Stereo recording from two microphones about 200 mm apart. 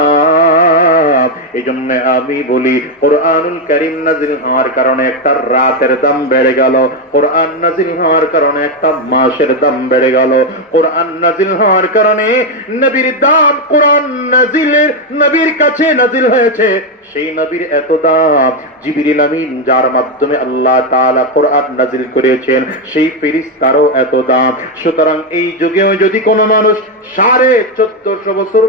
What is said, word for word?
এজন্য আমি বলি কোরআনুল কারীম নাযিল হওয়ার কারণে একটা রাতের দাম বেড়ে গেল, কোরআন নাযিল হওয়ার কারণে একটা মাসের দাম বেড়ে গেল, কোরআন নাযিল হওয়ার কারণে নবীর দাম, কোরআন নাযিলের নবীর কাছে নাযিল হয়েছে সেই নবীর এত দাম, জিবরিল আমিন যার মাধ্যমে আল্লাহ তাআলা কোরআন নাযিল করেছেন সেই ফেরেশতারও এত দাম। সুতরাং এই যুগেও যদি কোনো মানুষ সাড়ে চোদ্দশো বছর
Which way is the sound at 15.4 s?
40° left (ahead or behind).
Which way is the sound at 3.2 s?
40° left (ahead or behind).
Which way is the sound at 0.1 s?
40° left (ahead or behind).